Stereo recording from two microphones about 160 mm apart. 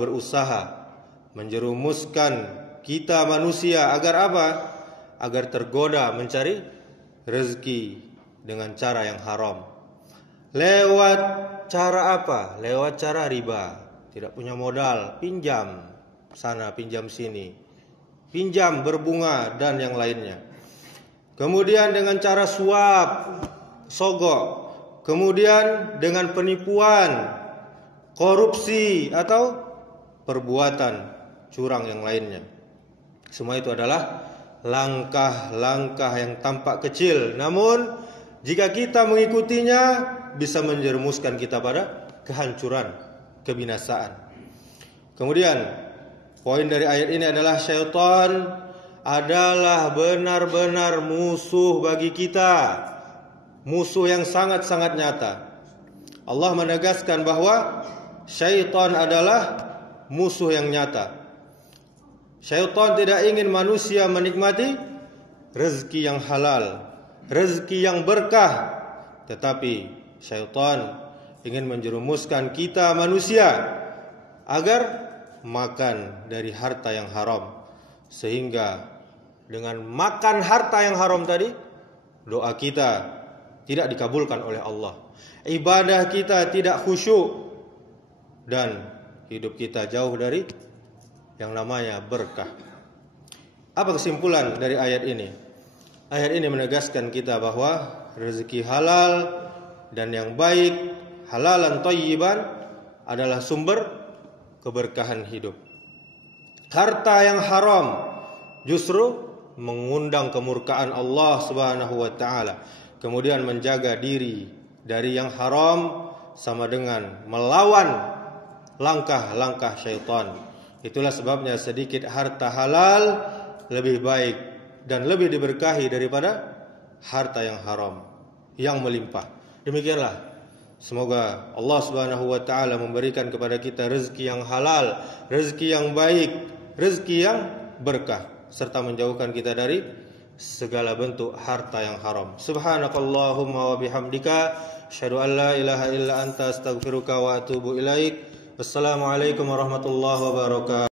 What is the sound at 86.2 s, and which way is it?
Speech, 25° left (ahead or behind).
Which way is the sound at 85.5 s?
25° left (ahead or behind).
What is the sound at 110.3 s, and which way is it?
A man's voice, 50° left (ahead or behind).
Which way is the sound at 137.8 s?
25° left (ahead or behind).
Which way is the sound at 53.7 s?
50° left (ahead or behind).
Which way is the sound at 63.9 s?
25° left (ahead or behind).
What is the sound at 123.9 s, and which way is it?
A man's voice, 25° left (ahead or behind).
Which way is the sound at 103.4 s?
50° left (ahead or behind).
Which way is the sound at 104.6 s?
25° left (ahead or behind).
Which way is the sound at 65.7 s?
50° left (ahead or behind).